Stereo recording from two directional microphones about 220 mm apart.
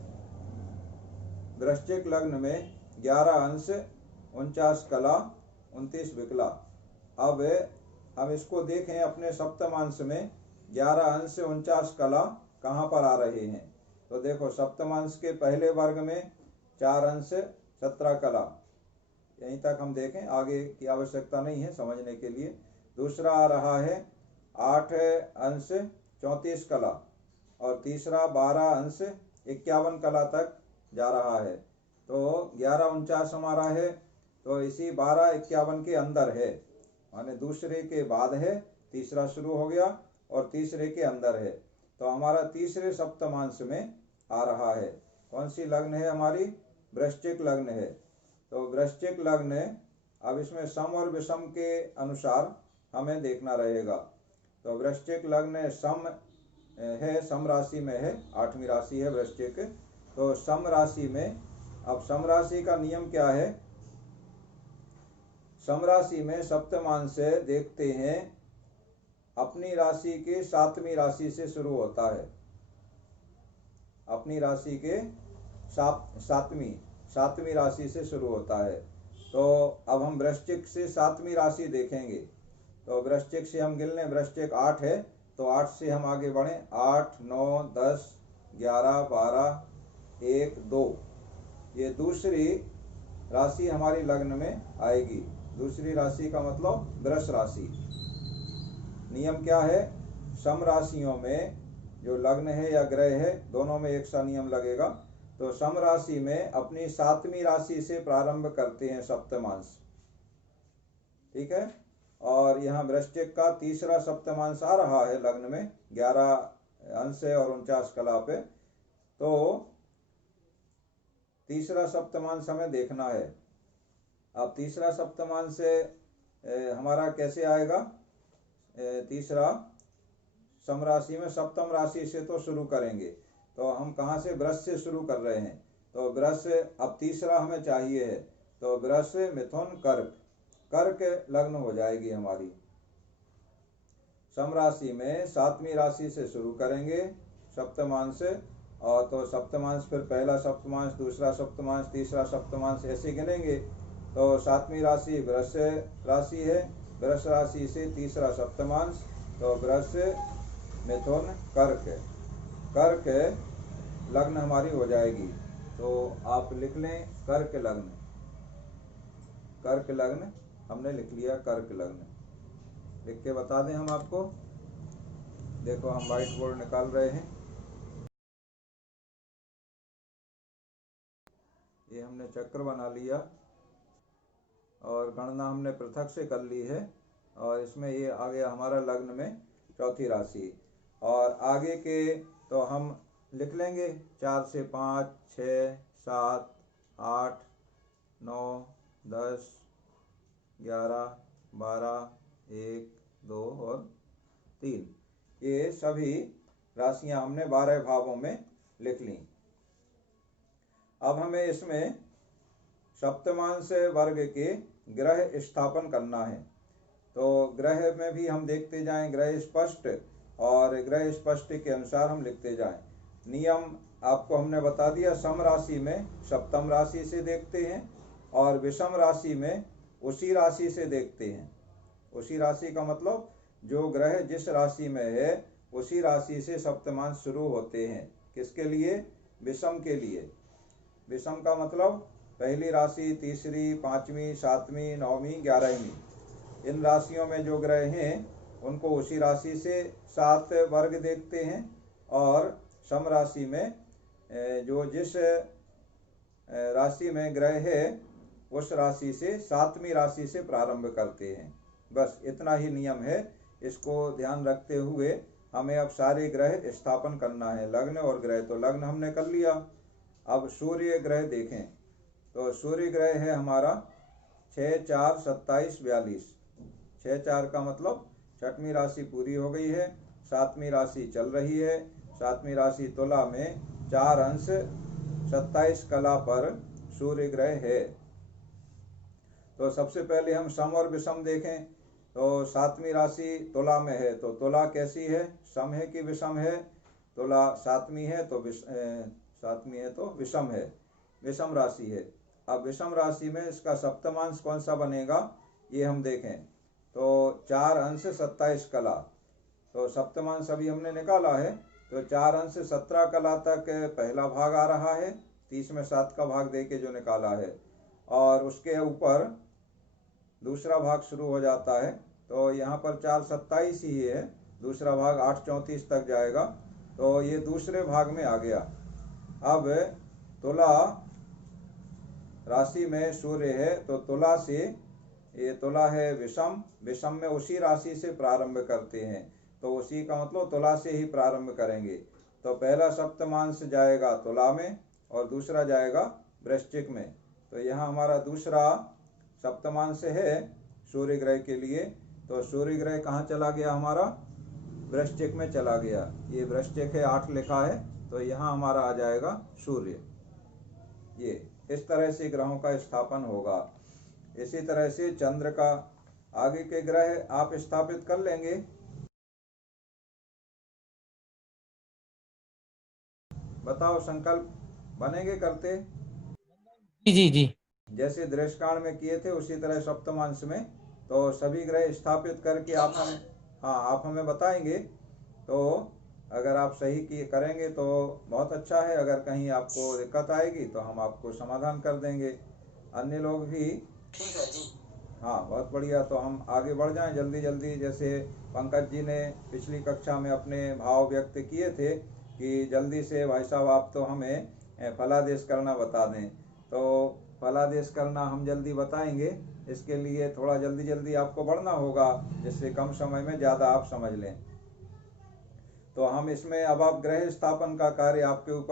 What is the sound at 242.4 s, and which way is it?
Speech, 40° left (ahead or behind).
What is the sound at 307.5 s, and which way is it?
Speech, 40° left (ahead or behind).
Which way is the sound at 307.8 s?
20° left (ahead or behind).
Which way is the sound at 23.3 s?
40° left (ahead or behind).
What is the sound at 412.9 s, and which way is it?
Speech, 40° left (ahead or behind).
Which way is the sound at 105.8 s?
40° left (ahead or behind).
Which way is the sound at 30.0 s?
40° left (ahead or behind).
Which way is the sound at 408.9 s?
40° left (ahead or behind).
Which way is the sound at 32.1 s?
35° left (ahead or behind).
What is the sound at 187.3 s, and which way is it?
Speech, 20° left (ahead or behind).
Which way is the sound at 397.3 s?
40° left (ahead or behind).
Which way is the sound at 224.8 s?
40° left (ahead or behind).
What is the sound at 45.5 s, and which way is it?
Speech, 40° left (ahead or behind).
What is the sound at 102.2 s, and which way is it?
Speech, 40° left (ahead or behind).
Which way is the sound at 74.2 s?
40° left (ahead or behind).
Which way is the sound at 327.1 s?
35° left (ahead or behind).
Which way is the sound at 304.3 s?
20° left (ahead or behind).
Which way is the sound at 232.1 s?
40° left (ahead or behind).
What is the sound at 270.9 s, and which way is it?
A man's voice, 35° left (ahead or behind).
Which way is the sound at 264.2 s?
35° left (ahead or behind).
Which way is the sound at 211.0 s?
40° left (ahead or behind).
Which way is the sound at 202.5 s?
35° left (ahead or behind).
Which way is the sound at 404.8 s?
40° left (ahead or behind).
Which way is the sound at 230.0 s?
40° left (ahead or behind).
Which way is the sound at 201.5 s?
20° left (ahead or behind).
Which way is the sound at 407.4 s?
35° left (ahead or behind).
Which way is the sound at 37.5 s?
40° left (ahead or behind).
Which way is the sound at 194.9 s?
5° left (ahead or behind).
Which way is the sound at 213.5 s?
40° left (ahead or behind).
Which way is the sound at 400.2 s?
40° left (ahead or behind).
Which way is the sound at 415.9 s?
35° left (ahead or behind).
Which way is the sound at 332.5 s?
35° left (ahead or behind).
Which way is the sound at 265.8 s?
40° left (ahead or behind).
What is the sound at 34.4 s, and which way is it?
Speech, 40° left (ahead or behind).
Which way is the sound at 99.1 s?
40° left (ahead or behind).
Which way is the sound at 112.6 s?
40° left (ahead or behind).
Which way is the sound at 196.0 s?
20° left (ahead or behind).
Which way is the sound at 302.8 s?
40° left (ahead or behind).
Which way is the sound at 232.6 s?
40° left (ahead or behind).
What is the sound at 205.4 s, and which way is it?
Speech, 40° left (ahead or behind).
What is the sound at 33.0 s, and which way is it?
A man's voice, 20° left (ahead or behind).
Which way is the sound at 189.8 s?
40° left (ahead or behind).